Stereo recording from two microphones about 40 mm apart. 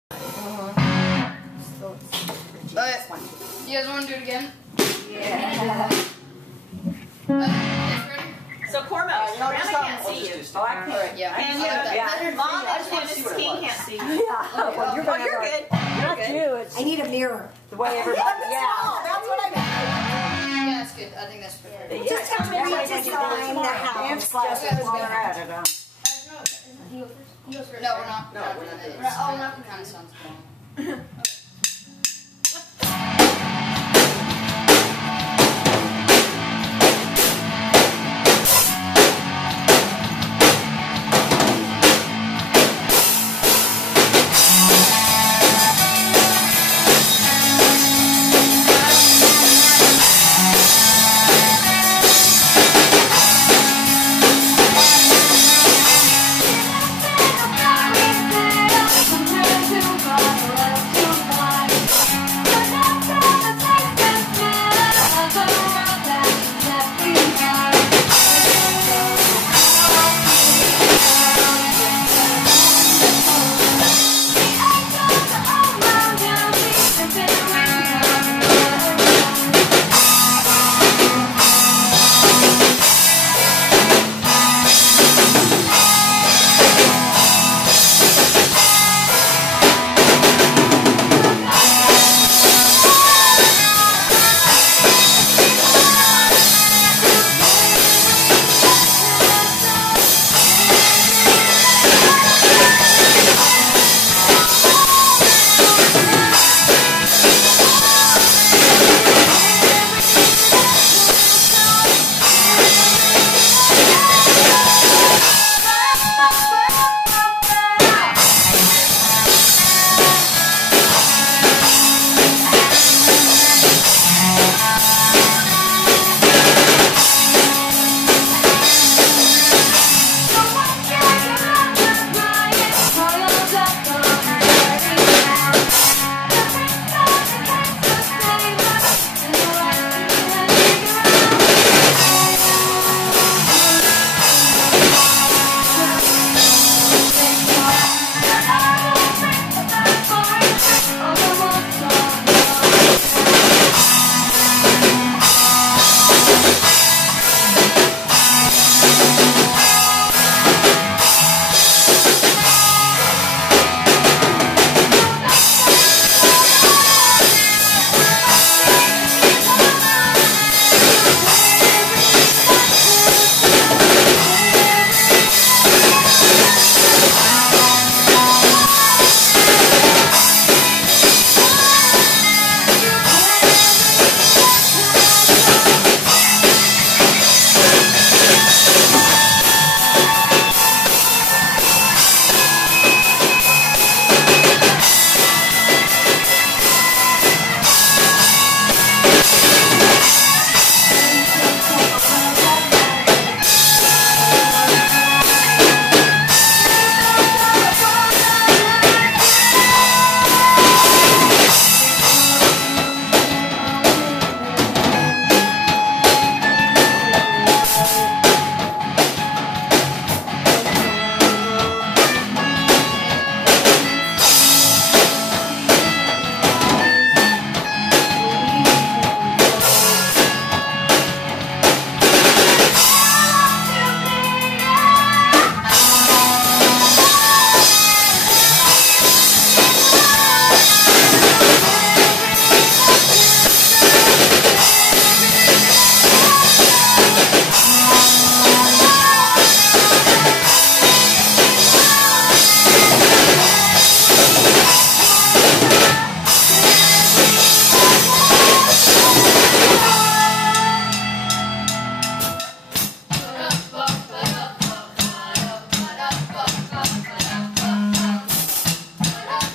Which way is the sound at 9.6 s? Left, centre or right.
Right.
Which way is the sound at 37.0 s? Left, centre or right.
Centre.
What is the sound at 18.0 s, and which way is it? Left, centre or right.
Speech, left.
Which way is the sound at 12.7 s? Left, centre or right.
Centre.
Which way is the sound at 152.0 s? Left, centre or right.
Centre.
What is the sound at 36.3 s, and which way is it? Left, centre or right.
Music, centre.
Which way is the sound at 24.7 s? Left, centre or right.
Left.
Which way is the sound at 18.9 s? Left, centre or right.
Left.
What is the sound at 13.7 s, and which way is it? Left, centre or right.
A woman's voice, right.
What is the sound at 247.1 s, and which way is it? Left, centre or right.
Music, centre.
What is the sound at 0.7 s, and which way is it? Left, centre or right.
Music, centre.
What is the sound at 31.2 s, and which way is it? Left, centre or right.
Music, centre.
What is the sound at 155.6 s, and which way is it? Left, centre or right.
Music, centre.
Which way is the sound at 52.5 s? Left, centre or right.
Centre.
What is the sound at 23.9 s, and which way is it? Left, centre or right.
A woman's voice, left.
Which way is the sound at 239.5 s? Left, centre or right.
Centre.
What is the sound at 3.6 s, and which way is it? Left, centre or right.
Speech, centre.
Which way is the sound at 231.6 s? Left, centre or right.
Centre.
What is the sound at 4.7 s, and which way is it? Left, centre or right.
Speech, centre.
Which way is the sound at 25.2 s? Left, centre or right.
Left.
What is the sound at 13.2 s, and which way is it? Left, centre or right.
A woman's voice, right.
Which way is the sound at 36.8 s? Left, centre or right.
Centre.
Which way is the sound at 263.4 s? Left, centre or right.
Centre.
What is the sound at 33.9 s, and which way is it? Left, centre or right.
Music, centre.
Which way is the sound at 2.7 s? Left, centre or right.
Centre.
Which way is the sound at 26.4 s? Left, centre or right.
Centre.